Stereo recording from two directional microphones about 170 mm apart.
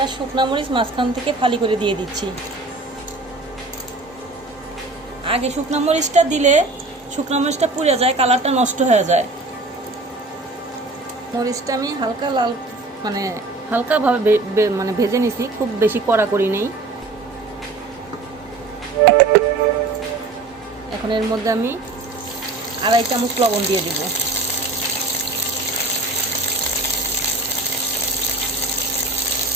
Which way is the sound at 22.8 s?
30° right (ahead or behind).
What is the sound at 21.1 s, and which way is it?
Speech, 15° right (ahead or behind).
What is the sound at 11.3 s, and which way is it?
A woman's voice, 20° right (ahead or behind).